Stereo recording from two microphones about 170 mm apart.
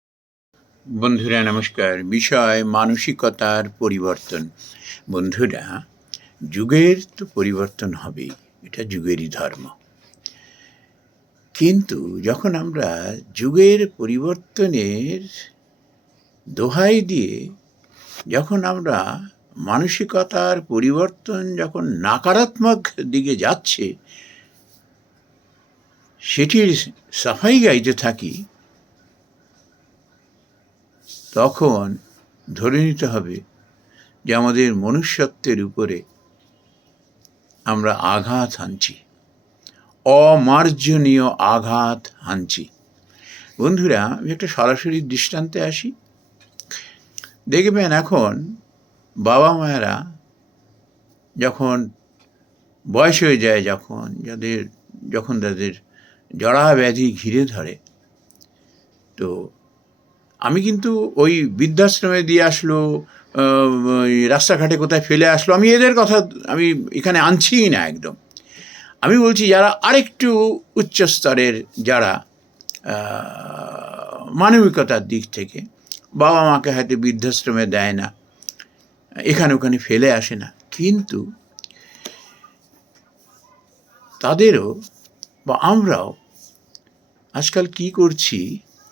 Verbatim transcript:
বন্ধুরা নমস্কার। বিষয় মানসিকতার পরিবর্তন। বন্ধুরা, যুগের তো পরিবর্তন হবেই, এটা যুগেরই ধর্ম। কিন্তু যখন আমরা যুগের পরিবর্তনের দোহাই দিয়ে যখন আমরা মানসিকতার পরিবর্তন যখন নকারাত্মক দিকে যাচ্ছে সেটির সাফাই গাইতে থাকি, তখন ধরে নিতে হবে যে আমাদের মনুষ্যত্বের উপরে আমরা আঘাত হানছি, অমার্জনীয় আঘাত হানছি। বন্ধুরা, আমি একটা সরাসরি দৃষ্টান্তে আসি। দেখবেন এখন বাবা মায়েরা যখন বয়স হয়ে যায়, যখন যাদের যখন তাদের জড়া ব্যাধি ঘিরে ধরে, তো আমি কিন্তু ওই বৃদ্ধাশ্রমে দিয়ে আসলো, রাস্তাঘাটে কোথায় ফেলে আসলো, আমি এদের কথা আমি এখানে আনছিই না একদম। আমি বলছি যারা আরেকটু উচ্চ স্তরের, যারা মানবিকতার দিক থেকে বাবা মাকে হয়তো বৃদ্ধাশ্রমে দেয় না, এখানে ওখানে ফেলে আসে না, কিন্তু তাদেরও বা আমরাও আজকাল কি করছি,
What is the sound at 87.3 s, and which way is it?
Speech, 5° left (ahead or behind).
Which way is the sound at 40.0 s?
10° left (ahead or behind).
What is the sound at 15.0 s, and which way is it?
Speech, 60° right (ahead or behind).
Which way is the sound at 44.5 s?
10° left (ahead or behind).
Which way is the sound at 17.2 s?
55° right (ahead or behind).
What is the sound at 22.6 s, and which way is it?
Speech, 5° left (ahead or behind).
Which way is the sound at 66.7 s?
5° left (ahead or behind).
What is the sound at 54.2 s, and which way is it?
Speech, 5° left (ahead or behind).